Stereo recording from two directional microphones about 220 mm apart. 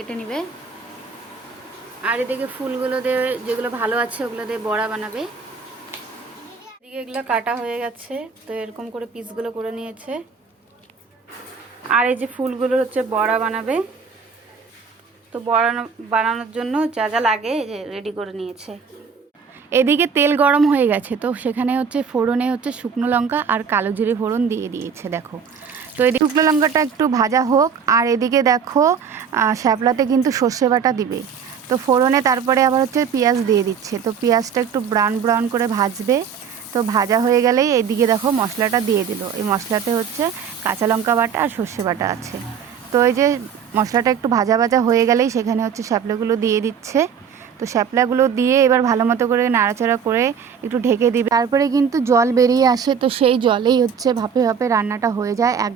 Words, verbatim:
কেটে নেবে। আর এদিকে ফুলগুলো দিয়ে যেগুলো ভালো আছে ওগুলো দিয়ে বড়া বানাবে। এদিকে এগুলো কাটা হয়ে গেছে, তো এরকম করে পিসগুলো করে নিয়েছে। আর এই যে ফুলগুলো হচ্ছে বড়া বানাবে, তো বড়া বানানোর জন্য যা যা লাগে এই যে রেডি করে নিয়েছে। এদিকে তেল গরম হয়ে গেছে, তো সেখানে হচ্ছে ফোড়নে হচ্ছে শুকনো লঙ্কা আর কালো জিরে ফোড়ন দিয়ে দিয়েছে দেখো। তো এদিকে শুকনো লঙ্কাটা একটু ভাজা হোক। আর এদিকে দেখো শ্যাপলাতে কিন্তু সর্ষে বাটা দিবে, তো ফোড়নে তারপরে আবার হচ্ছে পেঁয়াজ দিয়ে দিচ্ছে। তো পেঁয়াজটা একটু ব্রাউন ব্রাউন করে ভাজবে। তো ভাজা হয়ে গেলেই এইদিকে দেখো মশলাটা দিয়ে দিল। এই মশলাতে হচ্ছে কাঁচা লঙ্কা বাটা আর সর্ষে বাটা আছে। তো এই যে মশলাটা একটু ভাজা ভাজা হয়ে গেলেই সেখানে হচ্ছে শ্যাপলাগুলো দিয়ে দিচ্ছে। তো শ্যাপলাগুলো দিয়ে এবার ভালো মতো করে নাড়াচাড়া করে একটু ঢেকে দিবে। তারপরে কিন্তু জল বেরিয়ে আসে, তো সেই জলেই হচ্ছে ভাপে ভাপে রান্নাটা হয়ে যায়।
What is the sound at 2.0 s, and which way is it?
Speech, 5° right (ahead or behind).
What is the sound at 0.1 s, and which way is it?
Speech, 5° left (ahead or behind).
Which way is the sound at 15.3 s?
5° right (ahead or behind).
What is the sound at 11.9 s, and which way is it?
Speech, 5° right (ahead or behind).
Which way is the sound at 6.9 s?
5° right (ahead or behind).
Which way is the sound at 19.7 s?
10° right (ahead or behind).